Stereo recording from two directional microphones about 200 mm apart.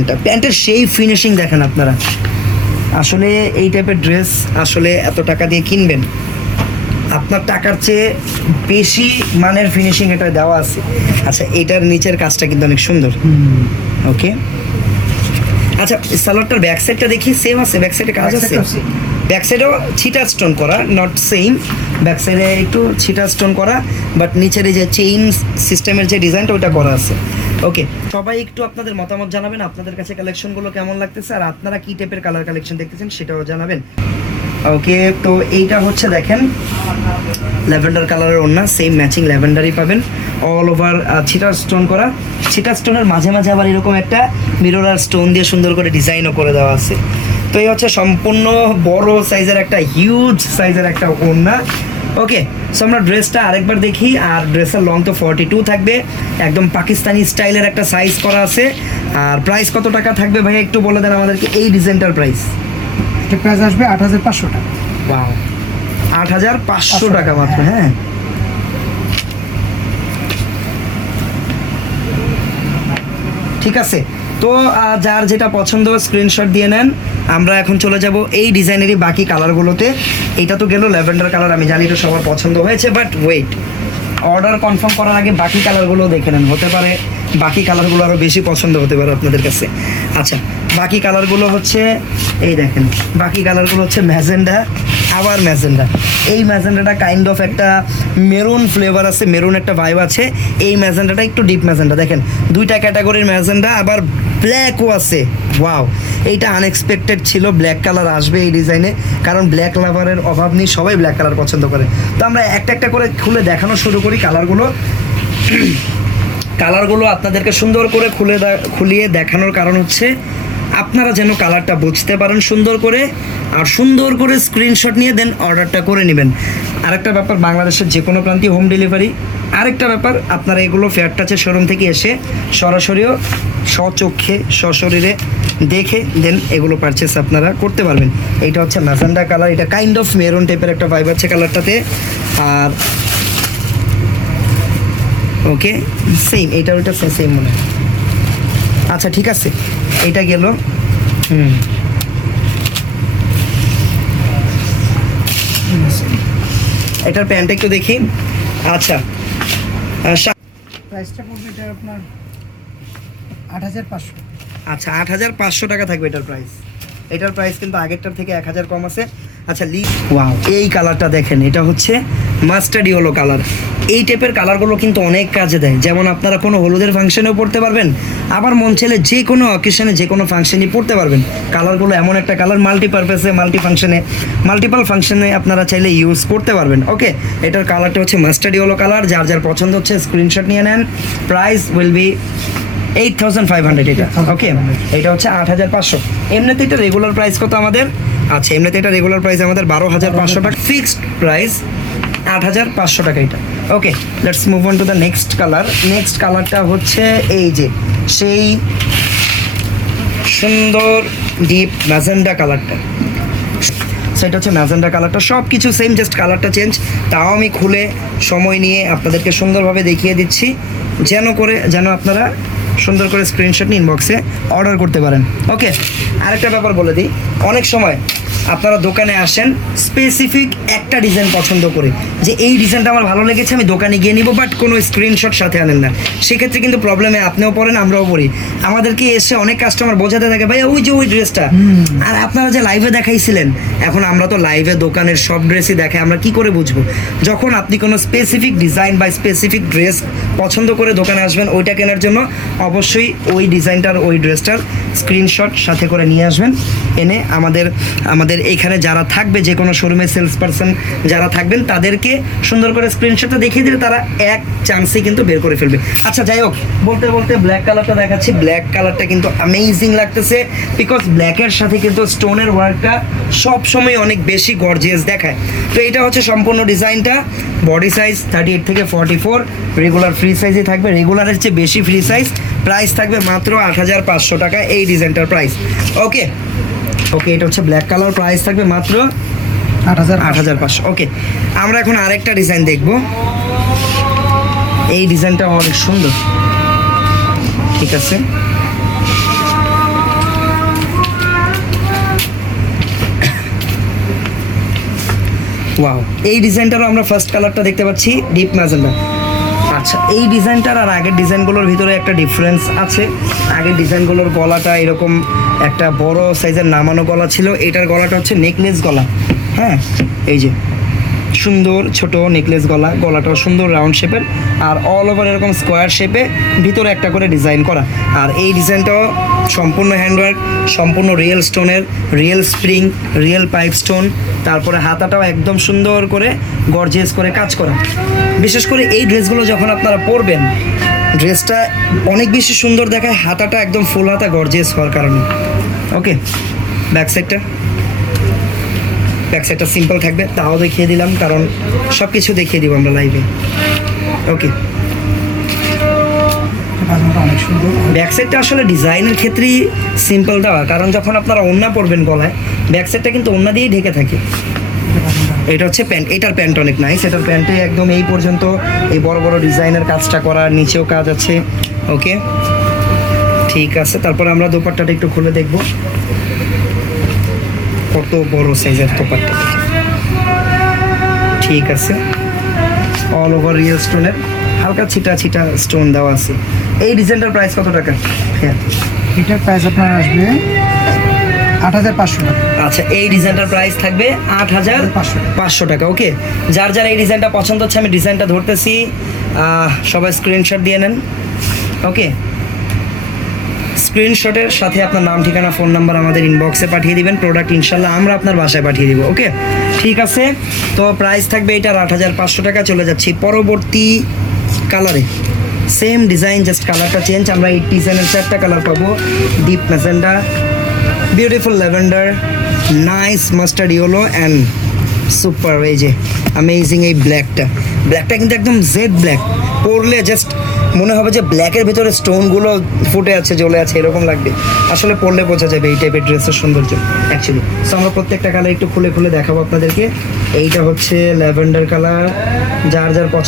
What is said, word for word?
এটা প্যান্টের সেই ফিনিশিং দেখেন আপনারা, আসলে এই টাইপের ড্রেস আসলে এত টাকা দিয়ে কিনবেন, আপনার টাকার চেয়ে বেশি মানের ফিনিশিং এটা দেওয়া আছে। আচ্ছা এটার নিচের কাজটা কিন্তু অনেক সুন্দর। ওকে আচ্ছা সালোয়ারটার ব্যাক সাইডটা দেখি, সেম আছে ব্যাক সাইডে কাজ আছে, ব্যাক সাইডেও ছিটা স্টোন করা, নট সেম, ব্যাক সাইডে একটু ছিটা স্টোন করা, বাট নিচের এই যে চেইন সিস্টেমের যে ডিজাইনটা ওইটা করা আছে। ওকে সবাই একটু আপনাদের মতামত জানাবেন, আপনাদের কাছে কালেকশনগুলো কেমন লাগতেছে আর আপনারা কী টাইপের কালার কালেকশন দেখতেছেন সেটাও জানাবেন। ওকে তো এইটা হচ্ছে দেখেন ল্যাভেন্ডার কালারের ওড়না, সেম ম্যাচিং ল্যাভেন্ডারই পাবেন, অল ওভার ছিটা স্টোন করা, ছিটা স্টোনের মাঝে মাঝে আবার এরকম একটা মিরর স্টোন দিয়ে সুন্দর করে ডিজাইনও করে দেওয়া আছে। তো এই হচ্ছে সম্পূর্ণ বড় সাইজের একটা হিউজ সাইজের একটা ওড়না। ওকে সো আমরা ড্রেসটা আরেকবার দেখি, আর ড্রেসের লং তো ফর্টি টু থাকবে, একদম পাকিস্তানি স্টাইলের একটা সাইজ করা আছে। আর প্রাইস কত টাকা থাকবে ভাইয়া একটু বলে দেন আমাদেরকে এই ডিজাইনটার প্রাইস? প্রাইস আসবে আট হাজার পাঁচশো টাকা। ওয়াও আট হাজার পাঁচশো টাকা মাত্র। হ্যাঁ ঠিক আছে, তো যার যেটা পছন্দ স্ক্রিনশট দিয়ে নেন। আমরা এখন চলে যাব এই ডিজাইনেরই বাকি কালারগুলোতে। এটা তো গেল ল্যাভেন্ডার কালার, আমি জানি তো সবার পছন্দ হয়েছে, বাট ওয়েট, অর্ডার কনফার্ম করার আগে বাকি কালারগুলো দেখে নেন, হতে পারে বাকি কালারগুলো আরও বেশি পছন্দ হতে পারে আপনাদের কাছে। আচ্ছা বাকি কালারগুলো হচ্ছে এই দেখেন, বাকি কালারগুলো হচ্ছে ম্যাজেন্ডা, আবার ম্যাজেন্ডা। এই ম্যাজেন্ডাটা কাইন্ড অফ একটা মেরুন ফ্লেভার আছে, মেরুন একটা ভাইব আছে। এই ম্যাজেন্ডাটা একটু ডিপ ম্যাজেন্ডা, দেখেন দুইটা ক্যাটাগরির ম্যাজেন্ডা, আবার ব্ল্যাকও আছে। ওয়াও এইটা আনএক্সপেক্টেড ছিল, ব্ল্যাক কালার আসবে এই ডিজাইনে, কারণ ব্ল্যাক লাভারের অভাব নেই, সবাই ব্ল্যাক কালার পছন্দ করে। তো আমরা একটা একটা করে খুলে দেখানো শুরু করি কালারগুলো। কালারগুলো আপনাদেরকে সুন্দর করে খুলে খুলিয়ে দেখানোর কারণ হচ্ছে আপনারা যেন কালারটা বুঝতে পারেন সুন্দর করে, আর সুন্দর করে স্ক্রিনশট নিয়ে দেন অর্ডারটা করে নেবেন। আরেকটা ব্যাপার, বাংলাদেশের যে কোনো প্রান্তে হোম ডেলিভারি। আরেকটা ব্যাপার, আপনারা এগুলো ফেয়ার টাচের শোরুম থেকে এসে সরাসরিও স্বচক্ষে সশরীরে দেখে দেন এগুলো পারচেস আপনারা করতে পারবেন। এইটা হচ্ছে ম্যাজেন্ডা কালার, এটা কাইন্ড অফ মেরুন টাইপের একটা ভাইব আছে কালারটাতে। আর ওকে সেম, এইটা ওইটা সেম মনে হয়। আচ্ছা ঠিক আছে, এইটা গেল। হুম এটার প্যান্টটা একটু দেখি। আচ্ছা প্রাইসটা পড়বে এটা আপনার আট হাজার পাঁচশো। আচ্ছা আট হাজার পাঁচশো টাকা থাকবে এটার প্রাইস। এটার প্রাইস কিন্তু আগেরটার থেকে এক হাজার কম আছে। আচ্ছা লি ওয়াও এই কালারটা দেখেন, এটা হচ্ছে মাস্টার্ড ইয়েলো কালার। এই টাইপের কালারগুলো কিন্তু অনেক কাজে দেয়, যেমন আপনারা কোনো হলুদের ফাংশনেও পড়তে পারবেন, আবার মন ছেলে যে কোনো অকেশনে যে কোনো ফাংশনই পড়তে পারবেন। কালারগুলো এমন একটা কালার, মাল্টিপারপাসে মাল্টি ফাংশনে মাল্টিপাল ফাংশনে আপনারা চাইলে ইউজ করতে পারবেন। ওকে এটার কালারটা হচ্ছে মাস্টার্ড ইয়েলো কালার, যার যার পছন্দ হচ্ছে স্ক্রিনশট নিয়ে নেন। Price will be eight thousand five hundred এটা। ওকে এটা হচ্ছে আট হাজার পাঁচশো। এমনিতে এটা রেগুলার প্রাইস কত আমাদের? আচ্ছা এমনিতে এটা রেগুলার প্রাইস আমাদের বারো হাজার পাঁচশো টাকা, ফিক্সড প্রাইস আট হাজার পাঁচশো টাকা এটা। Okay let's move on to the next colour. Next কালারটা হচ্ছে এই যে সেই সুন্দর ডিপ ম্যাজেন্ডা কালারটা। সেটা হচ্ছে ম্যাজেন্ডা কালারটা, সব কিছু সেম, জাস্ট কালারটা চেঞ্জ। তাও আমি খুলে সময় নিয়ে আপনাদেরকে সুন্দরভাবে দেখিয়ে দিচ্ছি, যেন করে যেন আপনারা সুন্দর করে স্ক্রিনশট নিয়ে ইনবক্সে অর্ডার করতে পারেন। ওকে আরেকটা ব্যাপার বলে দিই, অনেক সময় আপনারা দোকানে আসেন স্পেসিফিক একটা ডিজাইন পছন্দ করে, যে এই ডিজাইনটা আমার ভালো লেগেছে আমি দোকানে গিয়ে নিব, বাট কোনো স্ক্রিনশট সাথে আনেন না। সেক্ষেত্রে কিন্তু প্রবলেমে আপনিও পড়েন, আমরাও পড়ি। আমাদেরকে এসে অনেক কাস্টমার বোঝাতে থাকে ভাই ওই যে ওই ড্রেসটা, আর আপনারা যে লাইভে দেখাইছিলেন। এখন আমরা তো লাইভে দোকানের সব ড্রেসই দেখাই, আমরা কি করে বুঝবো? যখন আপনি কোনো স্পেসিফিক ডিজাইন বা স্পেসিফিক ড্রেস পছন্দ করে দোকানে আসবেন, ওইটা কেনার জন্য অবশ্যই ওই ডিজাইনটার ওই ড্রেসটার স্ক্রিনশট সাথে করে নিয়ে আসবেন। এনে আমাদের আমাদের এখানে যারা থাকবে, যে কোনো শোরুমের সেলস পারসন যারা থাকবেন তাদেরকে সুন্দর করে স্ক্রিনশটটা দেখিয়ে দিলে তারা এক চান্সে কিন্তু বের করে ফেলবে। আচ্ছা যাই হোক, বলতে বলতে ব্ল্যাক কালারটা দেখাচ্ছি। ব্ল্যাক কালারটা কিন্তু অ্যামেজিং লাগতেছে, বিকজ ব্ল্যাকের সাথে কিন্তু স্টোনের ওয়ার্কটা সবসময় অনেক বেশি গর্জিয়াস দেখায়। তো এইটা হচ্ছে সম্পূর্ণ ডিজাইনটা। বডি সাইজ থার্টি এইট থেকে ফর্টি ফোর, রেগুলার ফ্রি সাইজে থাকবে, রেগুলারের চেয়ে বেশি ফ্রি সাইজ। প্রাইস থাকবে মাত্র আট হাজার পাঁচশো টাকা এই ডিজাইনটার প্রাইস। ওকে ওকে এটা হচ্ছে ব্ল্যাক কালার, প্রাইস থাকবে মাত্র আট হাজার আট হাজার পাঁচশো। ওকে আমরা এখন আরেকটা ডিজাইন দেখব। এই ডিজাইনটা অনেক সুন্দর, ঠিক আছে। ওয়াও, এই ডিজাইনটারও আমরা ফার্স্ট কালারটা দেখতে পাচ্ছি ডিপ ম্যাজেন্ডা। আচ্ছা এই ডিজাইনটার আর আগের ডিজাইনগুলোর ভিতরে একটা ডিফারেন্স আছে। আগের ডিজাইনগুলোর গলাটা এরকম একটা বড় সাইজের নামানো গলা ছিল, এটার গলাটা হচ্ছে নেকলেস গলা। হ্যাঁ এই যে সুন্দর ছোট নেকলেস গলা, গলাটাও সুন্দর রাউন্ড শেপের, আর অল ওভার এরকম স্কোয়ার শেপে ভিতরে একটা করে ডিজাইন করা। আর এই ডিজাইনটাও সম্পূর্ণ হ্যান্ডওয়ার্ক, সম্পূর্ণ রিয়েল স্টোনের, real spring, real pipe stone, তারপরে হাতাটাও একদম সুন্দর করে গর্জিয়াস করে কাজ করা। বিশেষ করে এই ড্রেসগুলো যখন আপনারা পরবেন, ড্রেসটা অনেক বেশি সুন্দর দেখায়, হাতাটা একদম ফুল হাতা গর্জিয়াস হওয়ার কারণে। ওকে ব্যাক সাইডটা ব্যাক সাইডটা সিম্পল থাকবে, তাও দেখিয়ে দিলাম কারণ সব কিছু দেখিয়ে দিব আমরা লাইভে। ওকে অনেক সুন্দর। ব্যাক সাইডটা আসলে ডিজাইনের ক্ষেত্রেই সিম্পল দেওয়া, কারণ যখন আপনারা ওড়না পরবেন গলায়, ব্যাক সাইডটা কিন্তু ওড়না দিয়েই ঢেকে থাকে। এটা হচ্ছে প্যান্ট, এটার প্যান্ট অনেক নাইস। এটার প্যান্টে একদম এই পর্যন্ত এই বড় বড় ডিজাইনের কাজটা করা, নিচেও কাজ আছে। ওকে ঠিক আছে, তারপরে আমরা দোপাট্টাটা একটু খুলে দেখব। কত বড় সাইজের দোপাট্টা, ঠিক আছে। অল ওভার রিয়েল স্টোনের, হালকা ছিটা ছিটা স্টোন দেওয়া আছে। এই ডিজাইনটার প্রাইস কত টাকা? হ্যাঁ এটার প্রাইস আপনার আসবে আট হাজার পাঁচশো টাকা। আচ্ছা এই ডিজাইনটার প্রাইস থাকবে আট হাজার পাঁচশো টাকা। ওকে যার যার এই ডিজাইনটা পছন্দ হচ্ছে, আমি ডিজাইনটা ধরতেছি, সবাই স্ক্রিনশট দিয়ে নেন। ওকে স্ক্রিনশটের সাথে আপনার নাম, ঠিকানা, ফোন নাম্বার আমাদের ইনবক্সে পাঠিয়ে দিবেন। প্রোডাক্ট ইনশাল্লাহ আমরা আপনার বাসায় পাঠিয়ে দিব। ওকে ঠিক আছে, তো প্রাইস থাকবে এটার আট হাজার পাঁচশো টাকা। চলে যাচ্ছি পরবর্তী কালারে, সেম ডিজাইন, জাস্ট কালারটা চেঞ্জ। আমরা এই ডিজাইনের চারটা কালার পাবো। Deep magenta, beautiful lavender, nice mustard yellow and super এই যে অ্যামেজিং এই ব্ল্যাকটা। ব্ল্যাকটা কিন্তু একদম জেড ব্ল্যাক, পরলে জাস্ট মনে হবে যে ব্ল্যাকের ভিতরে স্টোনগুলো ফুটে আছে, জ্বলে আছে, এরকম লাগবে। আসলে পরলে বোঝা যাবে এই টাইপের ড্রেসের সৌন্দর্য অ্যাকচুয়ালি। সো আমরা প্রত্যেকটা কালার একটু খুলে খুলে দেখাবো আপনাদেরকে। এইটা হচ্ছে ল্যাভেন্ডার কালার, যার যার পছন্দ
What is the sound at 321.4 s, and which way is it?
A man's voice, 65° left (ahead or behind).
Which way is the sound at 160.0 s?
50° left (ahead or behind).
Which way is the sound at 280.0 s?
65° left (ahead or behind).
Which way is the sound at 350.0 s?
50° left (ahead or behind).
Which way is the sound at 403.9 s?
60° left (ahead or behind).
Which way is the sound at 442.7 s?
60° left (ahead or behind).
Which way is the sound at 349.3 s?
45° left (ahead or behind).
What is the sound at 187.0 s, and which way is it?
Speech, 65° left (ahead or behind).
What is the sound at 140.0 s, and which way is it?
A man's voice, 65° left (ahead or behind).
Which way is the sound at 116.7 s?
55° left (ahead or behind).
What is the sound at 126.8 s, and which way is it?
A man's voice, 60° left (ahead or behind).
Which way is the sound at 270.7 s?
65° left (ahead or behind).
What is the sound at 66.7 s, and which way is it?
Speech, 55° left (ahead or behind).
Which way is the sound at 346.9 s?
55° left (ahead or behind).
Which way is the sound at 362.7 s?
65° left (ahead or behind).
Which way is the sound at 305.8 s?
55° left (ahead or behind).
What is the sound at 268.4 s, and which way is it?
Speech, 45° left (ahead or behind).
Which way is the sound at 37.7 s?
60° left (ahead or behind).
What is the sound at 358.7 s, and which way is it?
Speech, 60° left (ahead or behind).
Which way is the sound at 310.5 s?
60° left (ahead or behind).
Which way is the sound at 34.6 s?
55° left (ahead or behind).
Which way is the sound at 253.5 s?
60° left (ahead or behind).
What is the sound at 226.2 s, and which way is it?
Speech, 55° left (ahead or behind).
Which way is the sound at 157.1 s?
60° left (ahead or behind).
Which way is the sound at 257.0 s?
65° left (ahead or behind).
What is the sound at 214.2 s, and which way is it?
Speech, 65° left (ahead or behind).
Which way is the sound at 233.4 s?
65° left (ahead or behind).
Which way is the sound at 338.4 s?
60° left (ahead or behind).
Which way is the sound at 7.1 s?
55° left (ahead or behind).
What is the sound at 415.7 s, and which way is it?
Speech, 60° left (ahead or behind).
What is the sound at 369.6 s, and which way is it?
Speech, 60° left (ahead or behind).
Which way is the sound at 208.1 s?
60° left (ahead or behind).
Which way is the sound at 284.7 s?
55° left (ahead or behind).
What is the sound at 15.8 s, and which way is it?
Speech, 60° left (ahead or behind).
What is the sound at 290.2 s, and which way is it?
Speech, 65° left (ahead or behind).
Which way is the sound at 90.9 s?
60° left (ahead or behind).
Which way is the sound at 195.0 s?
60° left (ahead or behind).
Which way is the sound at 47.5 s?
40° left (ahead or behind).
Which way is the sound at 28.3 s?
65° left (ahead or behind).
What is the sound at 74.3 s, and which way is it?
A man's voice, 60° left (ahead or behind).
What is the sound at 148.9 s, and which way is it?
A man's voice, 60° left (ahead or behind).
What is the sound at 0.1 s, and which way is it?
Speech, 45° left (ahead or behind).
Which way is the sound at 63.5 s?
10° left (ahead or behind).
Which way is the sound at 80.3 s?
60° left (ahead or behind).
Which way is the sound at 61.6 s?
60° left (ahead or behind).